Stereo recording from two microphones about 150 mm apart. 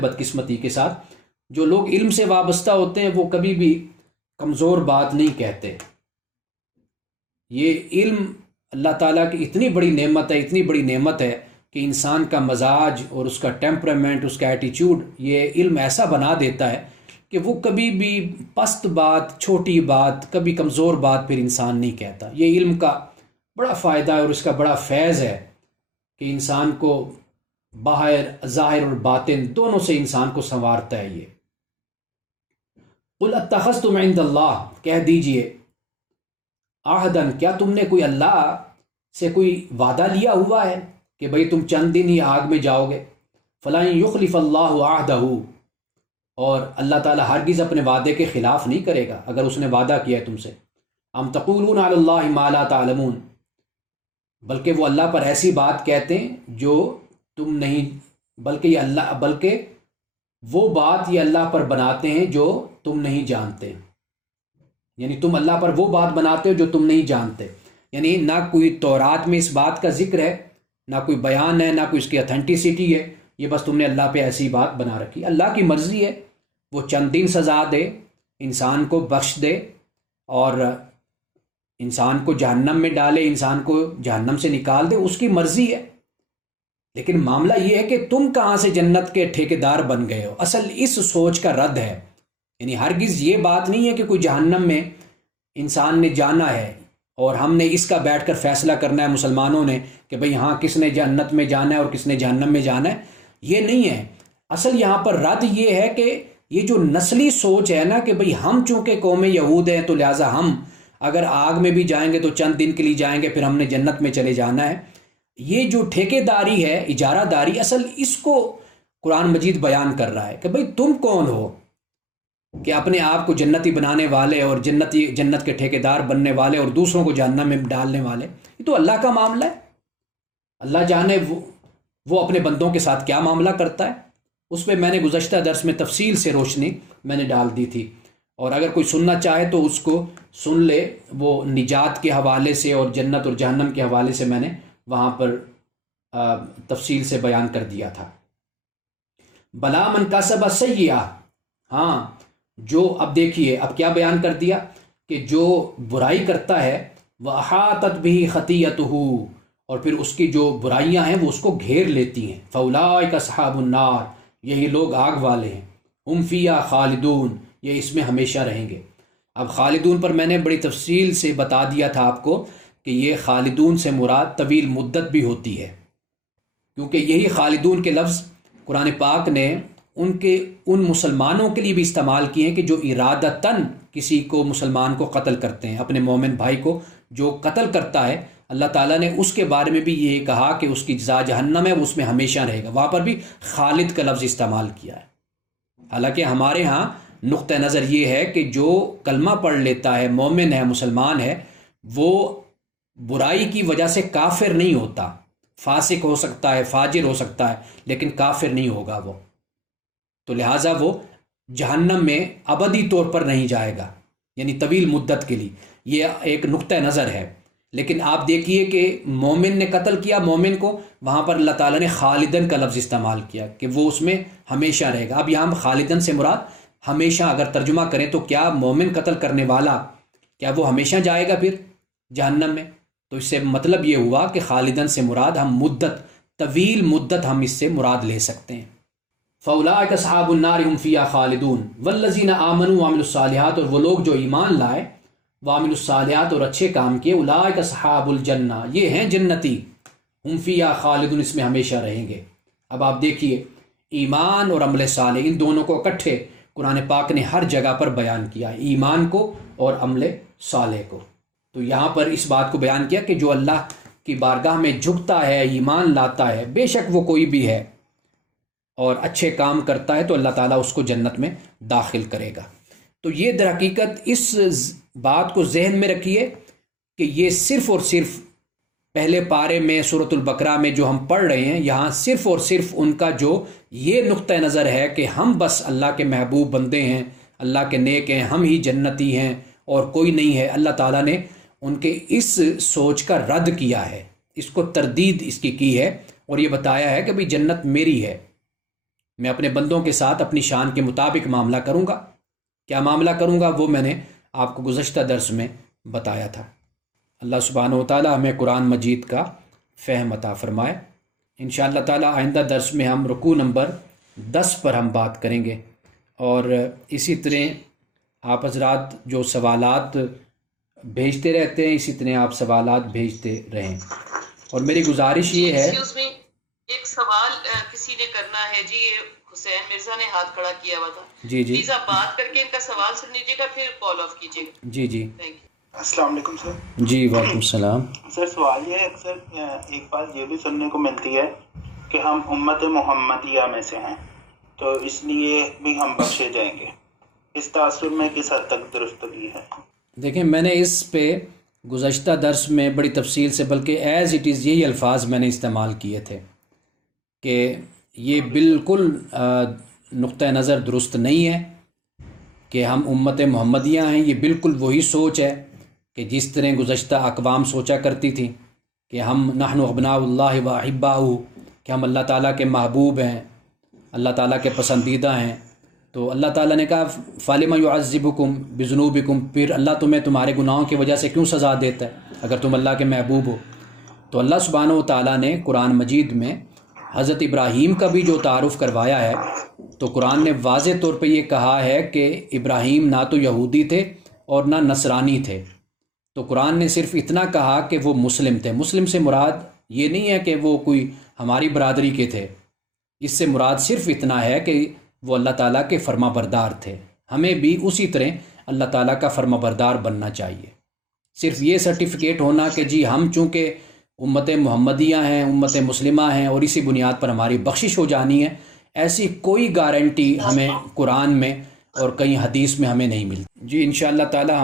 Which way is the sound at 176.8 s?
50° right (ahead or behind).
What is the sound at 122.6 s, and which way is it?
Speech, 50° right (ahead or behind).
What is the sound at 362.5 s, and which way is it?
Speech, 40° right (ahead or behind).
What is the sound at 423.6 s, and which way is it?
Speech, 55° right (ahead or behind).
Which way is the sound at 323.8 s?
25° right (ahead or behind).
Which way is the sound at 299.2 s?
50° right (ahead or behind).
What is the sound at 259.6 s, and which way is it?
Speech, 50° right (ahead or behind).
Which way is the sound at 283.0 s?
45° right (ahead or behind).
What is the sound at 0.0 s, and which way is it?
Speech, 50° right (ahead or behind).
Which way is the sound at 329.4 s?
35° right (ahead or behind).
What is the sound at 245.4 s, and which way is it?
Speech, 50° right (ahead or behind).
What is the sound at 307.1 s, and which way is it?
Speech, 50° right (ahead or behind).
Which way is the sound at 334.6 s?
50° right (ahead or behind).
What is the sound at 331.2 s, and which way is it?
Speech, 50° right (ahead or behind).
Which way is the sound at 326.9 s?
35° right (ahead or behind).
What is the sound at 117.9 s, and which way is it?
Speech, 50° right (ahead or behind).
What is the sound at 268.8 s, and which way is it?
Speech, 55° right (ahead or behind).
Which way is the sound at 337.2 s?
40° right (ahead or behind).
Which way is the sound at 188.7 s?
50° right (ahead or behind).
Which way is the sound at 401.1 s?
40° right (ahead or behind).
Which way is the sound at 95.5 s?
55° right (ahead or behind).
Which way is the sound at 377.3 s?
40° right (ahead or behind).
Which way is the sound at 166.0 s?
50° right (ahead or behind).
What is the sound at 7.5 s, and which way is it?
Speech, 50° right (ahead or behind).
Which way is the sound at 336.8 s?
50° right (ahead or behind).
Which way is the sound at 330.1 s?
35° right (ahead or behind).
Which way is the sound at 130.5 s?
50° right (ahead or behind).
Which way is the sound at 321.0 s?
45° right (ahead or behind).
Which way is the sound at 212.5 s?
50° right (ahead or behind).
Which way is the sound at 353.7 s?
45° right (ahead or behind).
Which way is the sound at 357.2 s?
40° right (ahead or behind).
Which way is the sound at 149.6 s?
50° right (ahead or behind).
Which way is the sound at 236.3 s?
50° right (ahead or behind).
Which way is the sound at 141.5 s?
50° right (ahead or behind).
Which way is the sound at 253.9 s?
50° right (ahead or behind).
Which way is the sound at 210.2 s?
50° right (ahead or behind).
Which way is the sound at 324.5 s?
50° right (ahead or behind).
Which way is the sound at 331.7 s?
40° right (ahead or behind).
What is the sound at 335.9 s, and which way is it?
A man's voice, 35° right (ahead or behind).